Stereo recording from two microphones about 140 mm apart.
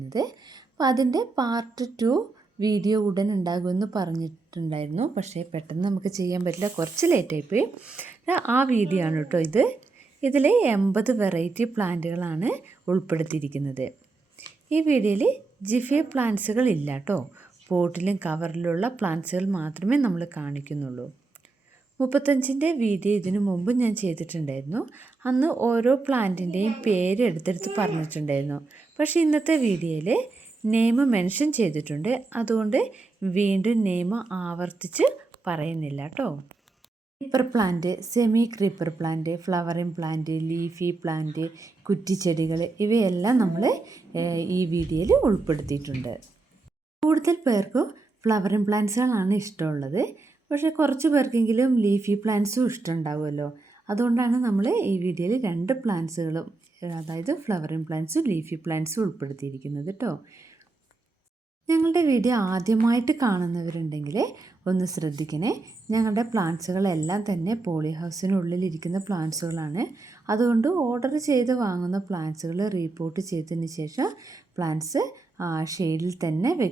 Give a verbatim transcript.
അപ്പോൾ അതിൻ്റെ part two video ഉടൻ ഉണ്ടാകുമെന്ന് പറഞ്ഞിട്ടുണ്ടായിരുന്നു. പക്ഷേ പെട്ടെന്ന് നമുക്ക് ചെയ്യാൻ പറ്റില്ല, കുറച്ച് ലേറ്റായിപ്പോയി. ആ വീഡിയോ ആണ് കേട്ടോ ഇത്. ഇതിൽ എൺപത് വെറൈറ്റി പ്ലാന്റുകളാണ് ഉൾപ്പെടുത്തിയിരിക്കുന്നത്. ഈ വീഡിയോയിൽ ജിഫിയ പ്ലാന്റ്സുകൾ ഇല്ല കേട്ടോ. പോട്ടിലും കവറിലുള്ള പ്ലാന്റ്സുകൾ മാത്രമേ നമ്മൾ കാണിക്കുന്നുള്ളൂ. മുപ്പത്തഞ്ചിൻ്റെ വീഡിയോ ഇതിനു മുമ്പ് ഞാൻ ചെയ്തിട്ടുണ്ടായിരുന്നു. അന്ന് ഓരോ പ്ലാന്റിൻ്റെയും പേര് എടുത്തെടുത്ത് പറഞ്ഞിട്ടുണ്ടായിരുന്നു. പക്ഷേ ഇന്നത്തെ വീഡിയോയിൽ നെയിം മെൻഷൻ ചെയ്തിട്ടുണ്ട്. അതുകൊണ്ട് വീണ്ടും നെയിം ആവർത്തിച്ച് പറയുന്നില്ല കേട്ടോ. Creeper plant, semi creeper plant, flowering plant, leafy plant, കുറ്റിച്ചെടികൾ ഇവയെല്ലാം നമ്മൾ ഈ വീഡിയോയിൽ ഉൾപ്പെടുത്തിയിട്ടുണ്ട്. കൂടുതൽ പേർക്കും ഫ്ലവറിങ് പ്ലാന്റ്സുകളാണ് ഇഷ്ടമുള്ളത്. പക്ഷേ കുറച്ച് പേർക്കെങ്കിലും ലീഫി പ്ലാന്റ്സും ഇഷ്ടമുണ്ടാവുമല്ലോ. അതുകൊണ്ടാണ് നമ്മൾ ഈ വീഡിയോയിൽ രണ്ട് പ്ലാന്റ്സുകളും, അതായത് ഫ്ലവറിങ് പ്ലാന്റ്സും ലീഫി പ്ലാന്റ്സും ഉൾപ്പെടുത്തിയിരിക്കുന്നത് കേട്ടോ. ഞങ്ങളുടെ വീഡിയോ ആദ്യമായിട്ട് കാണുന്നവരുണ്ടെങ്കിൽ ഒന്ന് ശ്രദ്ധിക്കണേ. ഞങ്ങളുടെ പ്ലാന്റ്സുകളെല്ലാം തന്നെ പോളി ഹൗസിനുള്ളിലിരിക്കുന്ന പ്ലാന്റ്സുകളാണ്. അതുകൊണ്ട് ഓർഡർ ചെയ്ത് വാങ്ങുന്ന പ്ലാന്റ്സുകൾ റീപോർട്ട് ചെയ്തതിന് ശേഷം പ്ലാന്റ്സ് ഷെയ്ഡിൽ തന്നെ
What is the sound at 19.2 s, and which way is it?
Speech, 10° right (ahead or behind).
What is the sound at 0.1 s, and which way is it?
A woman's voice, 30° right (ahead or behind).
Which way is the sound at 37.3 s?
25° right (ahead or behind).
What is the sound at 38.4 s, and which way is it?
Speech, 25° right (ahead or behind).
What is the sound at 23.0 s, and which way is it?
Speech, 10° right (ahead or behind).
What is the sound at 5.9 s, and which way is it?
A woman's voice, 25° right (ahead or behind).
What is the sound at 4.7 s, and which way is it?
Speech, 45° right (ahead or behind).